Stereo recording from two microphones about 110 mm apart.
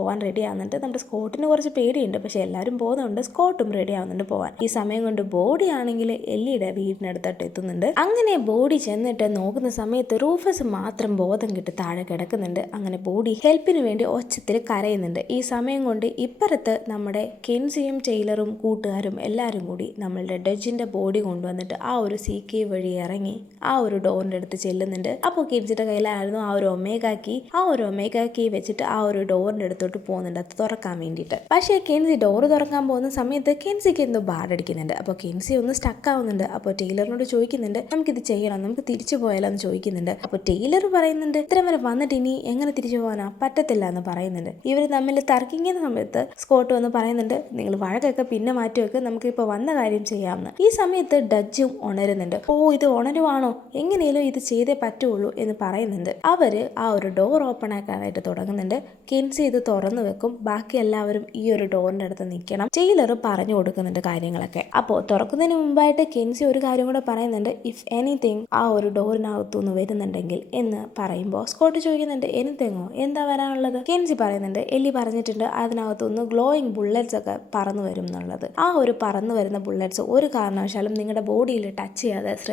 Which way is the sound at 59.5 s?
35° left (ahead or behind).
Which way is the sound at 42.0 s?
25° left (ahead or behind).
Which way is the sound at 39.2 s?
40° left (ahead or behind).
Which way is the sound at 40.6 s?
25° left (ahead or behind).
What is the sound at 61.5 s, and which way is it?
A woman's voice, 40° left (ahead or behind).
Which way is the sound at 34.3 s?
45° left (ahead or behind).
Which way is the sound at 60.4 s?
30° left (ahead or behind).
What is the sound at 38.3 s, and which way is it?
A woman's voice, 40° left (ahead or behind).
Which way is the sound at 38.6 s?
25° left (ahead or behind).